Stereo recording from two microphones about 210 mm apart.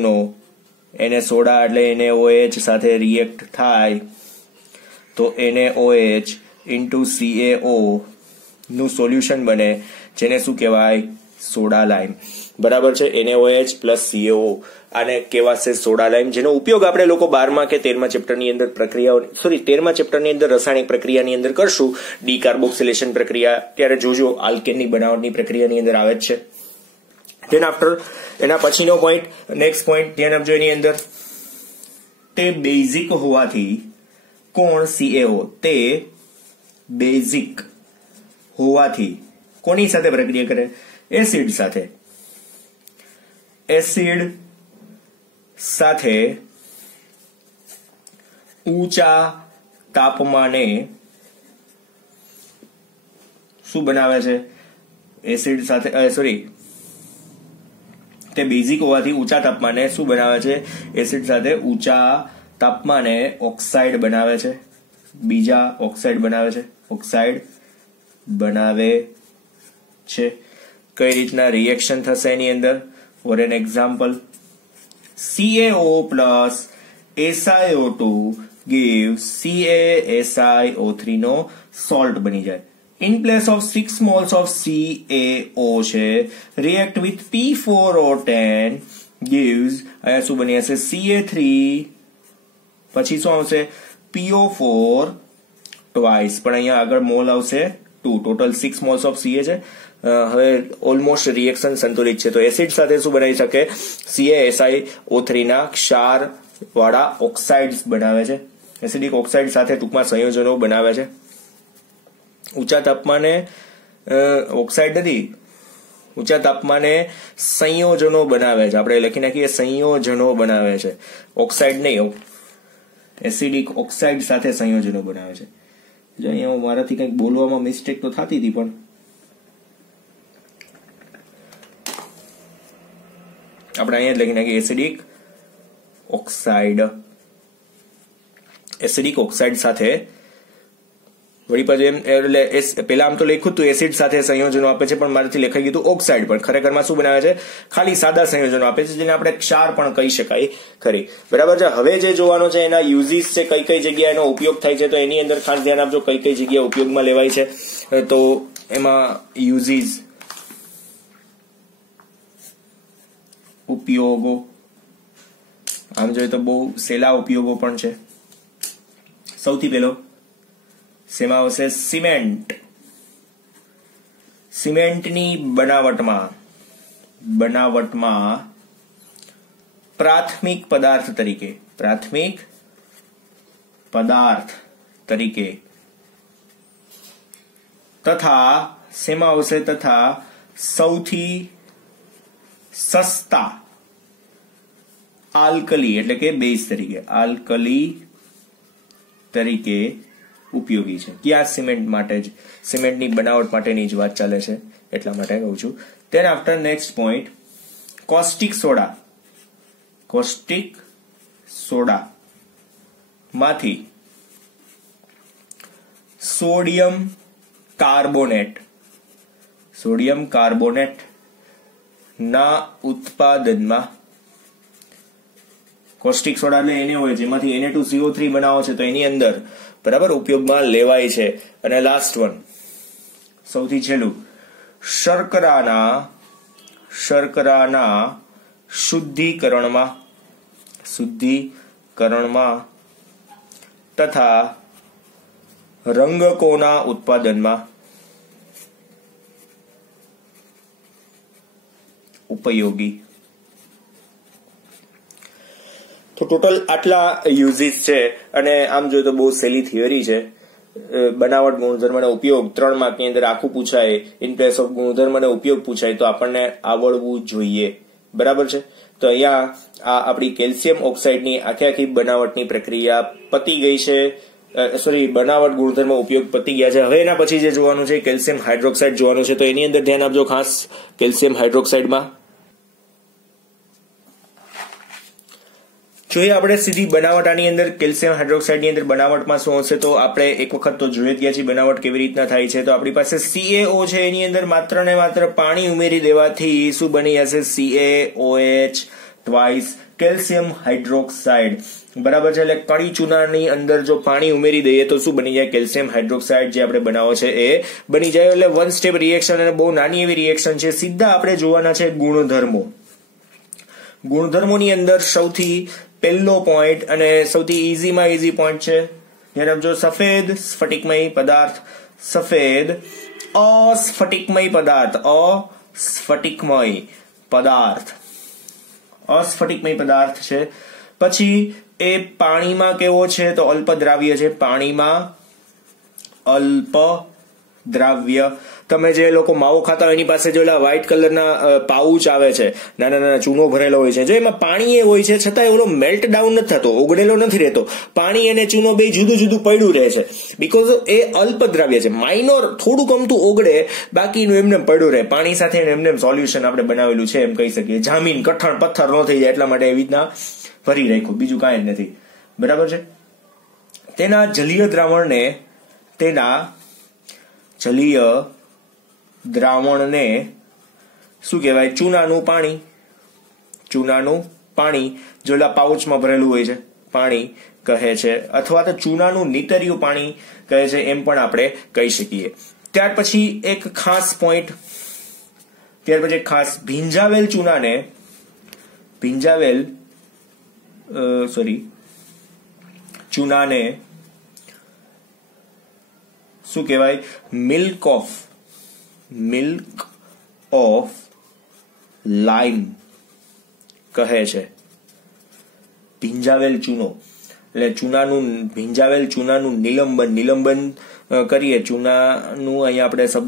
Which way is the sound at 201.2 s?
55° left (ahead or behind).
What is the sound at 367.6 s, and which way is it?
Speech, 50° left (ahead or behind).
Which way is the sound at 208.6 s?
60° left (ahead or behind).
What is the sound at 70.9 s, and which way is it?
Speech, 55° left (ahead or behind).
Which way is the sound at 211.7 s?
55° left (ahead or behind).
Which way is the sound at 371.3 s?
50° left (ahead or behind).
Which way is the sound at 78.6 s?
55° left (ahead or behind).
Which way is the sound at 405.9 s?
55° left (ahead or behind).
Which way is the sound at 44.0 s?
55° left (ahead or behind).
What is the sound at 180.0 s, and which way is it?
Speech, 55° left (ahead or behind).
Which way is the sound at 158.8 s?
50° left (ahead or behind).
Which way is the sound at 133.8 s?
55° left (ahead or behind).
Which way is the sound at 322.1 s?
55° left (ahead or behind).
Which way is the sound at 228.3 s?
50° left (ahead or behind).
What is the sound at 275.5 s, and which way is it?
Speech, 25° left (ahead or behind).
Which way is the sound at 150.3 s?
30° left (ahead or behind).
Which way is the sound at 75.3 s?
55° left (ahead or behind).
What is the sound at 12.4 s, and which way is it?
Speech, 30° left (ahead or behind).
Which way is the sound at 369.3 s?
50° left (ahead or behind).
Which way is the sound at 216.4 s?
55° left (ahead or behind).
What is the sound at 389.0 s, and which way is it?
Speech, 50° left (ahead or behind).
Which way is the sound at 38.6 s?
55° left (ahead or behind).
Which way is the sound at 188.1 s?
50° left (ahead or behind).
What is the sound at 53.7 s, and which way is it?
Speech, 60° left (ahead or behind).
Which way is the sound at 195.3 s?
55° left (ahead or behind).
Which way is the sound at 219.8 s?
55° left (ahead or behind).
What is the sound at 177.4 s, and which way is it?
Speech, 55° left (ahead or behind).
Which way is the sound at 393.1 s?
55° left (ahead or behind).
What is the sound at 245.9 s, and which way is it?
Speech, 50° left (ahead or behind).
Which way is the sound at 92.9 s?
55° left (ahead or behind).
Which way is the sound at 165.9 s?
55° left (ahead or behind).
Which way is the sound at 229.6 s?
45° left (ahead or behind).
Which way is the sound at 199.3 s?
55° left (ahead or behind).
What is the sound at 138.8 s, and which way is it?
A man's voice, 55° left (ahead or behind).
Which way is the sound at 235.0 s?
50° left (ahead or behind).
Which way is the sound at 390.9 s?
50° left (ahead or behind).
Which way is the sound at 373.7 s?
50° left (ahead or behind).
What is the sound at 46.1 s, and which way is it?
Speech, 55° left (ahead or behind).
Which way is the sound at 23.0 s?
Centre (ahead or behind).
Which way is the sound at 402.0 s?
50° left (ahead or behind).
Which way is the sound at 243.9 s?
45° left (ahead or behind).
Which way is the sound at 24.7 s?
45° left (ahead or behind).